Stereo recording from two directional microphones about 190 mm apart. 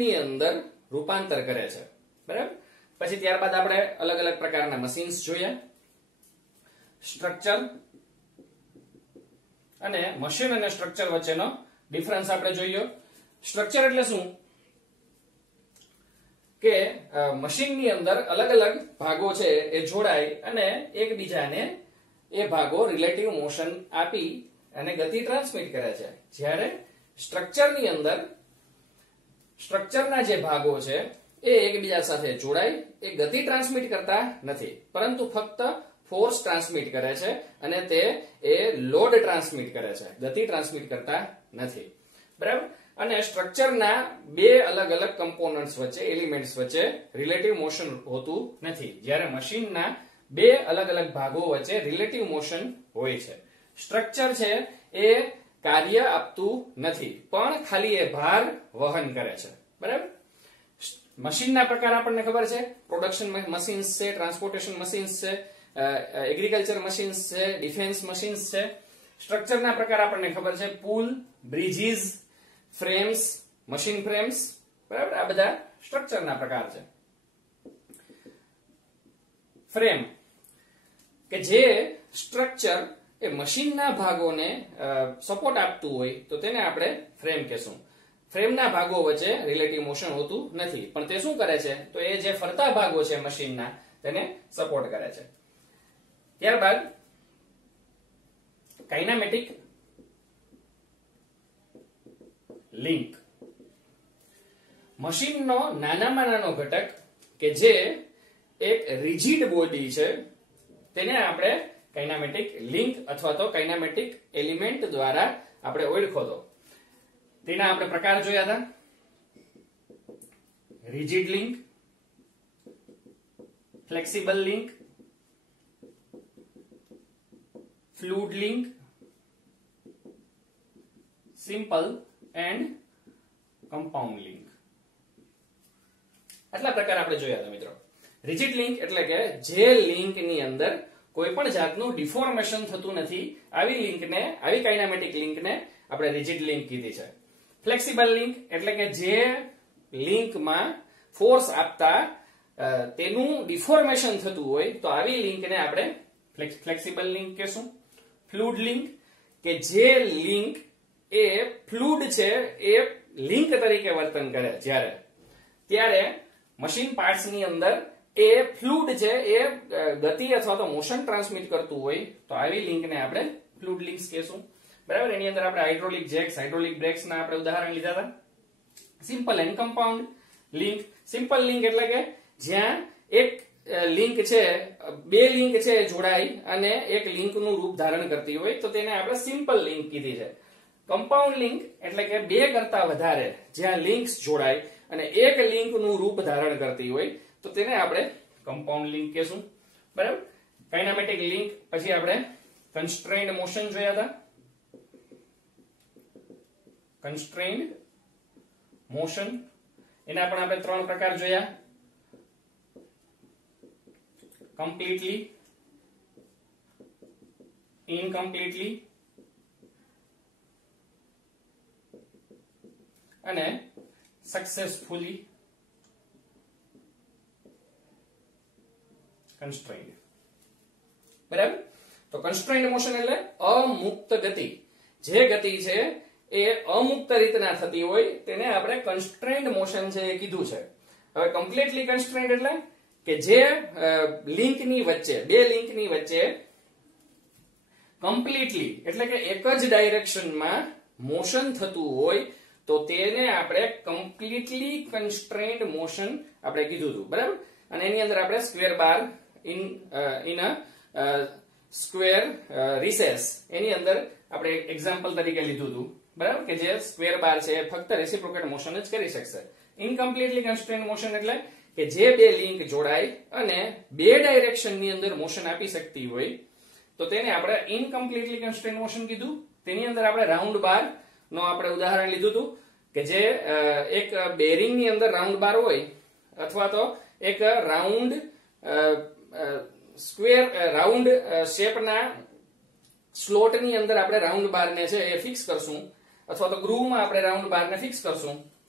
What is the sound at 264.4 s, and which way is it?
Speech, 10° right (ahead or behind).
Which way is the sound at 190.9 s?
10° right (ahead or behind).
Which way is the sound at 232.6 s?
20° right (ahead or behind).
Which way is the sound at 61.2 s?
15° right (ahead or behind).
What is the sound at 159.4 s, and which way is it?
Speech, 15° right (ahead or behind).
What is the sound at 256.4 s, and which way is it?
Speech, 20° right (ahead or behind).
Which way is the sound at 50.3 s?
10° right (ahead or behind).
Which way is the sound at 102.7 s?
15° right (ahead or behind).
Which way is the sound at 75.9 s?
10° right (ahead or behind).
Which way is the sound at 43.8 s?
20° right (ahead or behind).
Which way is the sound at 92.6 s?
20° right (ahead or behind).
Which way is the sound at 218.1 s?
10° right (ahead or behind).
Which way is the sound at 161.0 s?
15° right (ahead or behind).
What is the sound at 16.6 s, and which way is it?
A man's voice, 15° right (ahead or behind).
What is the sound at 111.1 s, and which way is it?
Speech, 15° right (ahead or behind).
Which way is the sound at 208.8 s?
15° right (ahead or behind).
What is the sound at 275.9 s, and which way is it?
Speech, 20° right (ahead or behind).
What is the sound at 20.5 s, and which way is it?
A woman's voice, 10° right (ahead or behind).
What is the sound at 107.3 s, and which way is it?
Speech, 25° right (ahead or behind).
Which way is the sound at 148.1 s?
10° right (ahead or behind).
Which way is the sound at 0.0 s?
15° right (ahead or behind).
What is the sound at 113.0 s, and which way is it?
Speech, 20° right (ahead or behind).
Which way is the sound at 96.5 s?
15° right (ahead or behind).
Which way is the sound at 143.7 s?
10° right (ahead or behind).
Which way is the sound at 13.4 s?
25° right (ahead or behind).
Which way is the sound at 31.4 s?
20° right (ahead or behind).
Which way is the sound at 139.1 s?
20° right (ahead or behind).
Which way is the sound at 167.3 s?
10° right (ahead or behind).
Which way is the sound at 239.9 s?
20° right (ahead or behind).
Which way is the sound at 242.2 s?
10° right (ahead or behind).